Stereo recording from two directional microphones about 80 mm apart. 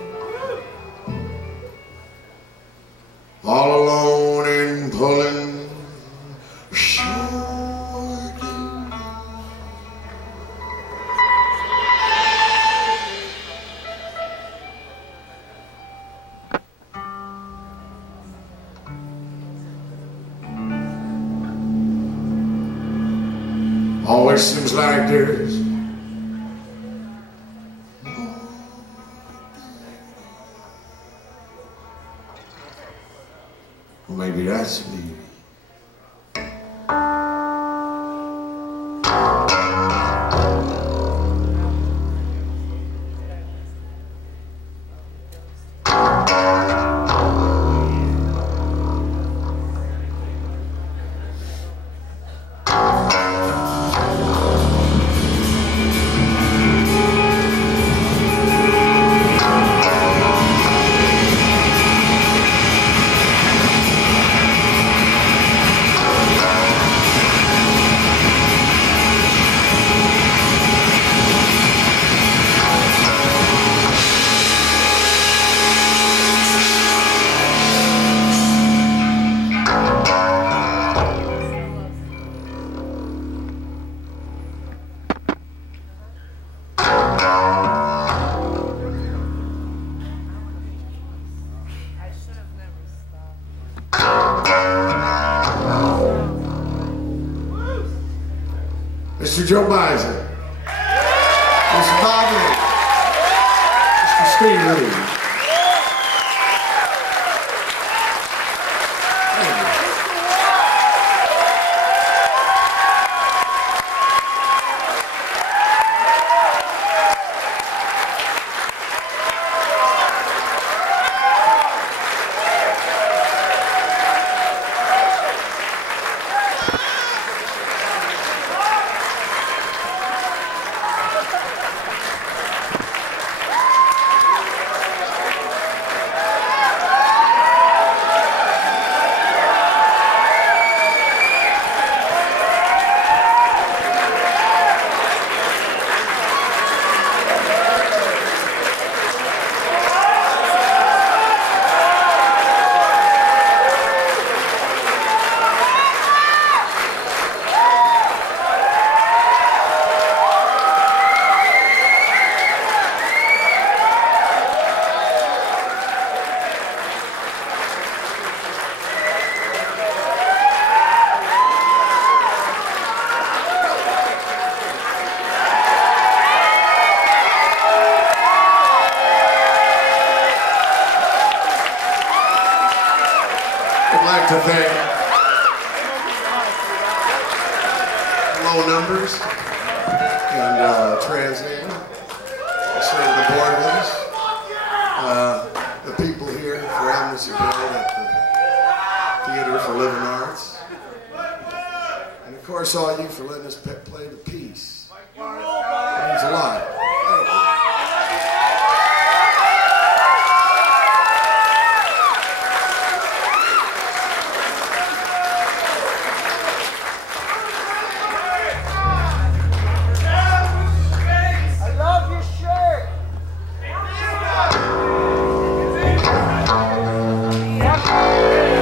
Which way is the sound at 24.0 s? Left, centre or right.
Left.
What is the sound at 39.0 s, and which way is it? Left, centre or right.
Music, left.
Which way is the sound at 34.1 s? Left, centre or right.
Left.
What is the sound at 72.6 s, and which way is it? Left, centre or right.
Music, left.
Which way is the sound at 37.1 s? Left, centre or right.
Centre.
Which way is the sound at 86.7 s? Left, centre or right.
Left.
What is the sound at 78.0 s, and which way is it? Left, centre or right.
Music, left.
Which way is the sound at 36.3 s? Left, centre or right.
Left.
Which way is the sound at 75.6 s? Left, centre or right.
Left.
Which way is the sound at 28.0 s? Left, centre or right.
Left.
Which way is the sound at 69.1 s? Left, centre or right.
Left.